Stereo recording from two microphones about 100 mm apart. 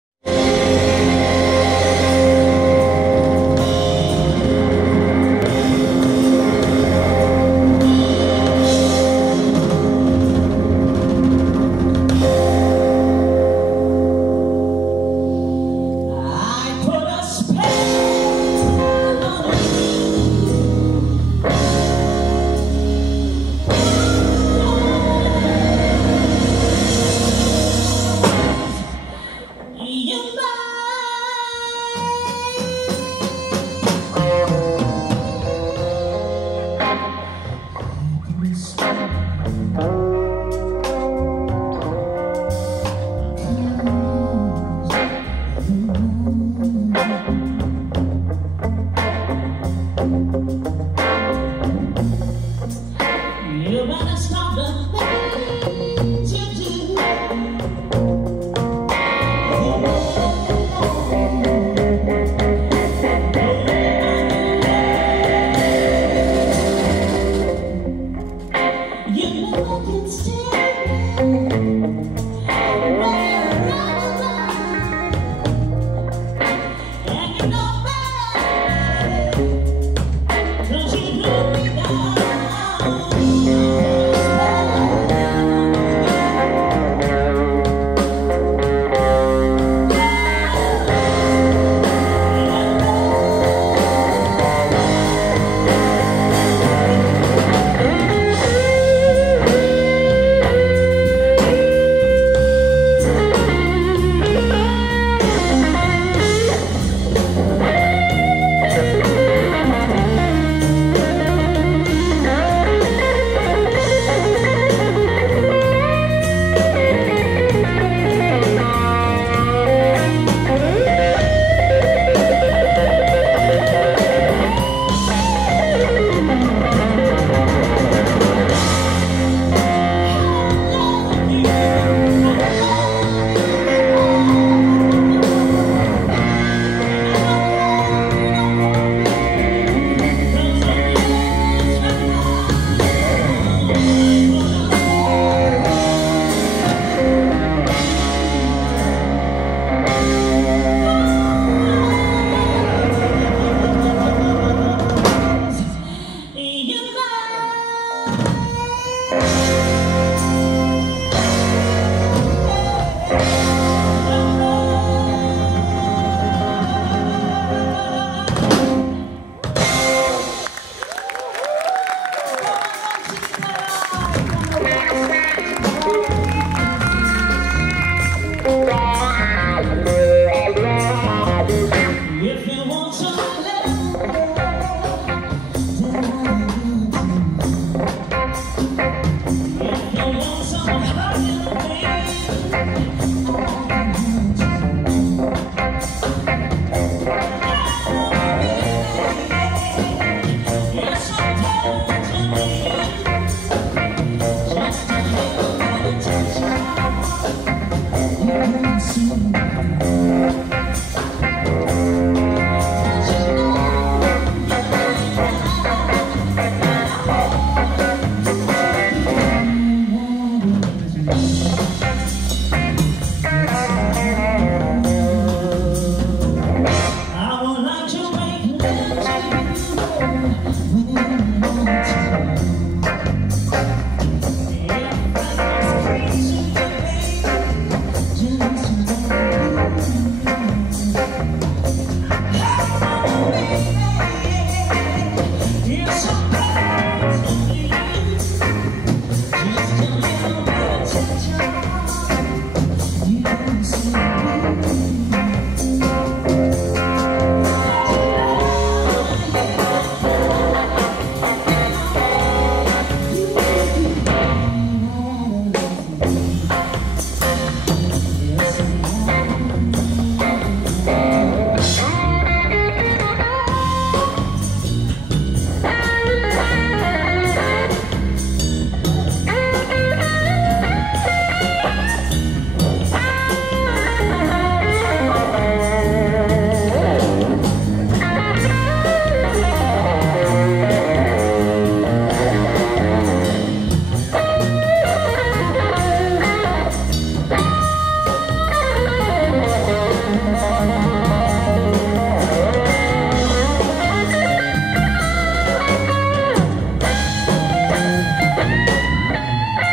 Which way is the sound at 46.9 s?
25° right (ahead or behind).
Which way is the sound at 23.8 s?
35° right (ahead or behind).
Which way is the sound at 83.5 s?
30° right (ahead or behind).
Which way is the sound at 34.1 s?
30° right (ahead or behind).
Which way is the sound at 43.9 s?
35° right (ahead or behind).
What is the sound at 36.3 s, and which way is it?
Music, 30° right (ahead or behind).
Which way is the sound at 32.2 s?
35° left (ahead or behind).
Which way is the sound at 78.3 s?
65° right (ahead or behind).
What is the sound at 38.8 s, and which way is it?
Music, 30° right (ahead or behind).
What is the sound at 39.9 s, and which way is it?
Music, 40° right (ahead or behind).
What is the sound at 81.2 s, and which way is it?
Music, 45° right (ahead or behind).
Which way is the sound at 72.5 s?
70° right (ahead or behind).